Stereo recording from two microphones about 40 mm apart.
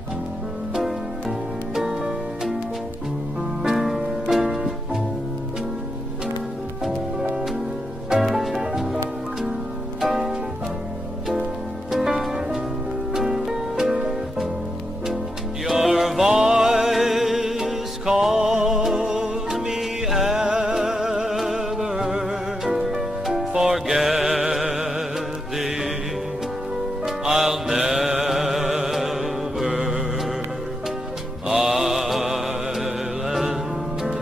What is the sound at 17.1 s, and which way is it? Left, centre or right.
Music, centre.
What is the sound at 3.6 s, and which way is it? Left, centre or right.
Music, centre.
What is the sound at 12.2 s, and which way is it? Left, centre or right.
Music, centre.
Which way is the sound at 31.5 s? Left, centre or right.
Centre.